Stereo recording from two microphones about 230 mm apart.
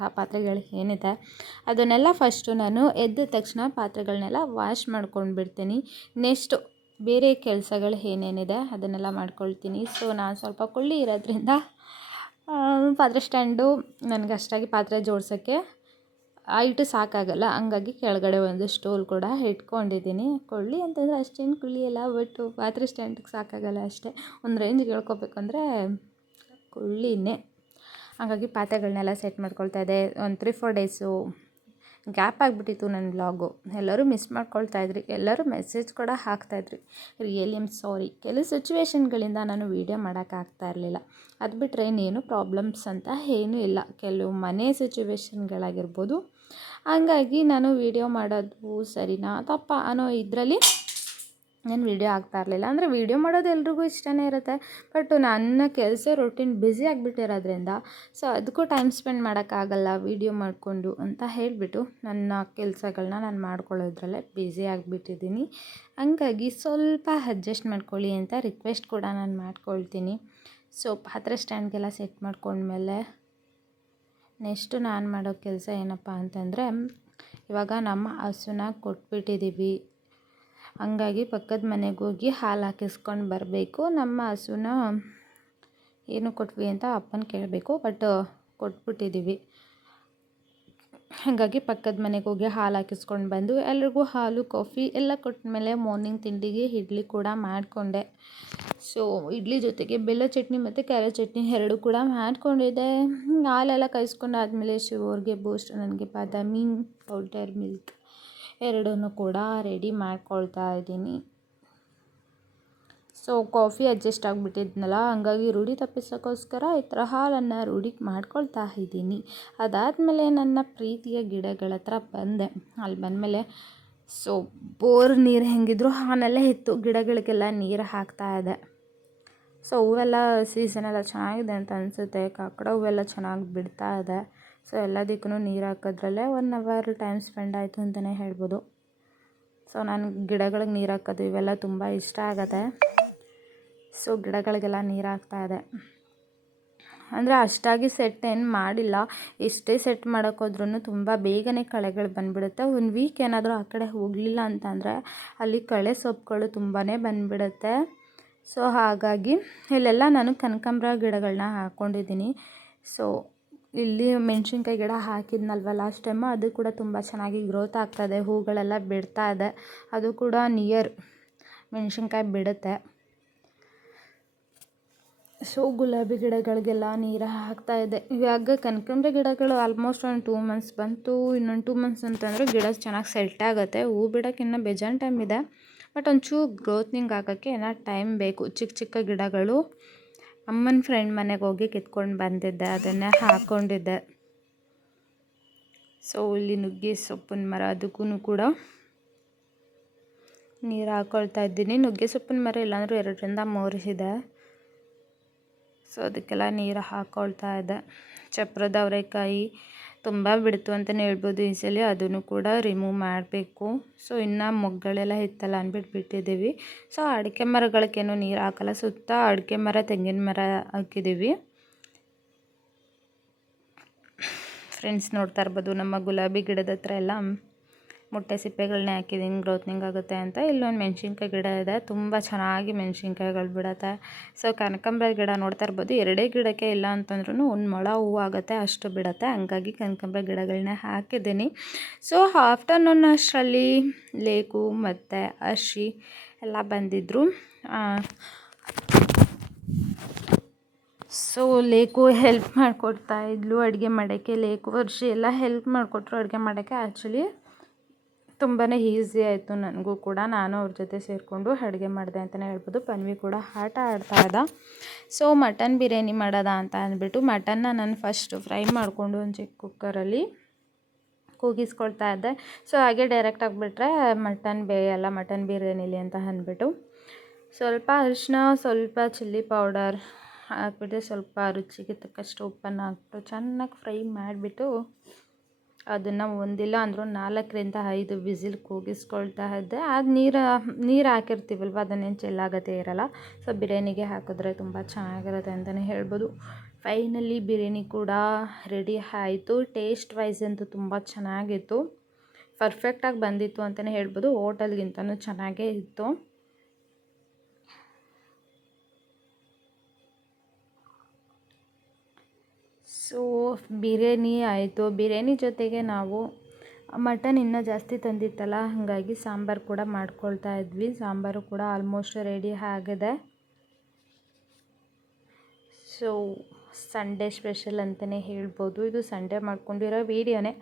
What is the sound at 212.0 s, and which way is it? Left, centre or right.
Speech, centre.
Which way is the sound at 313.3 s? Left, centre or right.
Centre.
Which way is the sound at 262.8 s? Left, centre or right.
Centre.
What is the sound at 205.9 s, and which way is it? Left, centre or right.
Speech, centre.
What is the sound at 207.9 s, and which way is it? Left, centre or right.
Speech, centre.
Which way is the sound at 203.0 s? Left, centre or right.
Centre.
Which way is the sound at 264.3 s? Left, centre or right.
Centre.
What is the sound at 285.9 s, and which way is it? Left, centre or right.
A woman's voice, centre.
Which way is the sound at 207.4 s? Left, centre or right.
Centre.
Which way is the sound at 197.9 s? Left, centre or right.
Centre.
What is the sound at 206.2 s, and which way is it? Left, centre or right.
Speech, centre.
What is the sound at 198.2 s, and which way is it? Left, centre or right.
Speech, centre.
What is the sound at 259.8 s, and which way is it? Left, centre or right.
Speech, centre.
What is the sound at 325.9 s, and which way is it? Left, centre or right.
A woman's voice, centre.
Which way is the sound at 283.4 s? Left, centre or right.
Centre.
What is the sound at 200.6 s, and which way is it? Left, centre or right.
Speech, centre.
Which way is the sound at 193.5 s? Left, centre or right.
Centre.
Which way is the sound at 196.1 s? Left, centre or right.
Centre.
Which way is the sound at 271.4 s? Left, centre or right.
Centre.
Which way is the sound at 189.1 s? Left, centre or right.
Centre.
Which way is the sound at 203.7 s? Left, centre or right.
Centre.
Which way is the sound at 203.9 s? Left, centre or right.
Centre.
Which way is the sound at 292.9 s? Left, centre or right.
Centre.